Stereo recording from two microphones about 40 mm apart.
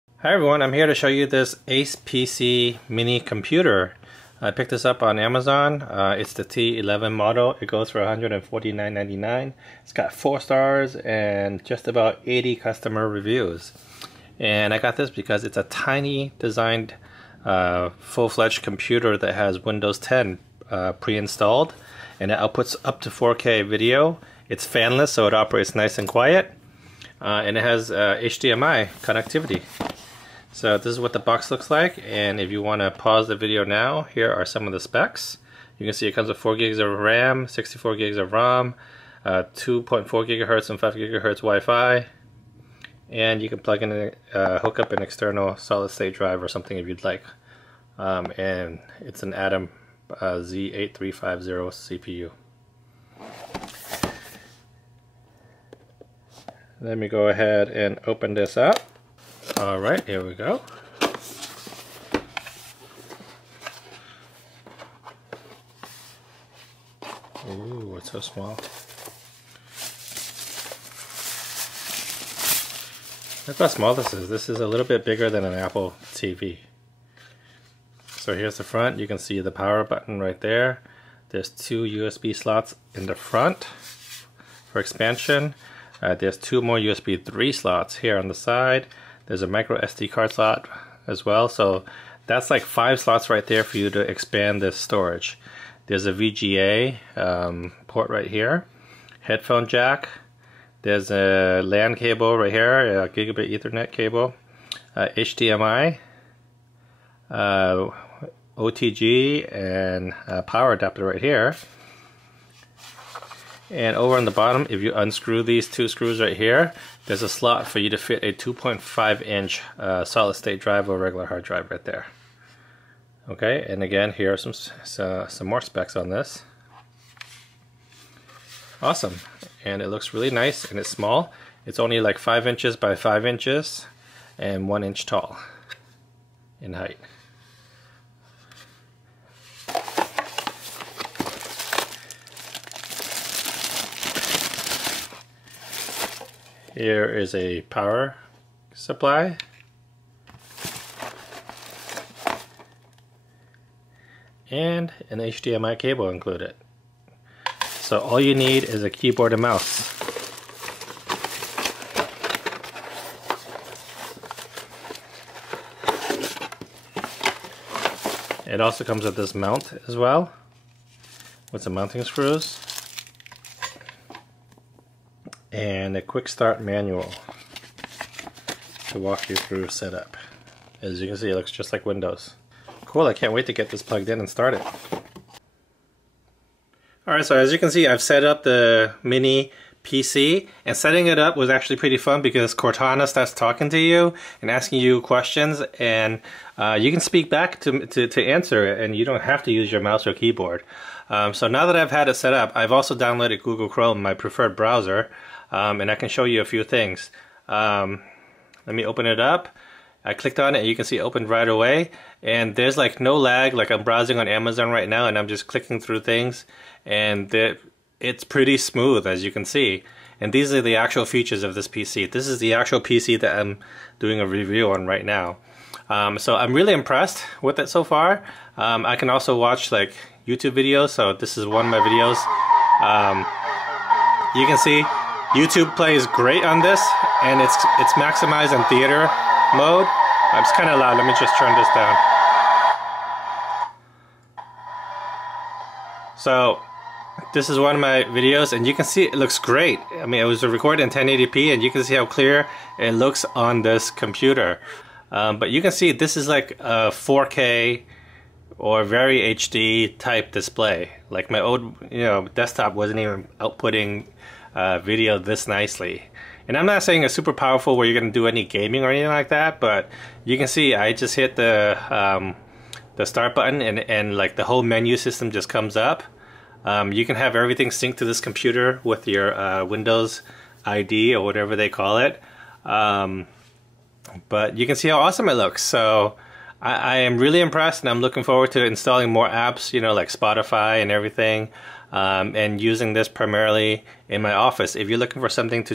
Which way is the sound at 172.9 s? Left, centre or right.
Right.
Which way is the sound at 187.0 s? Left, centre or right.
Centre.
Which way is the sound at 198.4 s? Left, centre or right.
Right.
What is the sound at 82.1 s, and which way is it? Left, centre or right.
Speech, centre.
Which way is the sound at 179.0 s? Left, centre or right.
Centre.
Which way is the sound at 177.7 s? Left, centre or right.
Centre.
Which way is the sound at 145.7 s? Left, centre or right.
Centre.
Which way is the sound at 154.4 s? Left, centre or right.
Centre.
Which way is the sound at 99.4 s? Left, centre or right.
Left.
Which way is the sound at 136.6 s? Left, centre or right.
Centre.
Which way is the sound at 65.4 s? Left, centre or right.
Centre.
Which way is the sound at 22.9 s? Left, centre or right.
Centre.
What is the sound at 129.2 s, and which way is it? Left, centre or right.
Speech, centre.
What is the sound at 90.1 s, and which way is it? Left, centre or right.
Speech, centre.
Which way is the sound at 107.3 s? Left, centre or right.
Centre.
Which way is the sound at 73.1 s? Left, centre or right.
Centre.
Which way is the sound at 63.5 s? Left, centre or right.
Centre.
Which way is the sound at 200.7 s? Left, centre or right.
Centre.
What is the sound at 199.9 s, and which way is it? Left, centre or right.
Speech, right.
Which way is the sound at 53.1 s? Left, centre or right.
Centre.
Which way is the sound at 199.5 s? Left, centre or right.
Right.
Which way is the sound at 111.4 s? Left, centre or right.
Centre.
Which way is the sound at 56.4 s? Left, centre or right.
Centre.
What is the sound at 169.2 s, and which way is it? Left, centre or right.
Speech, centre.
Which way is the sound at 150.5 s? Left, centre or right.
Centre.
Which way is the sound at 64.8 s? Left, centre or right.
Centre.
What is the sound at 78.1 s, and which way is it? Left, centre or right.
Speech, centre.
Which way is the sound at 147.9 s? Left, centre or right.
Centre.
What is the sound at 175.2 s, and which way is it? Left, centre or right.
Speech, centre.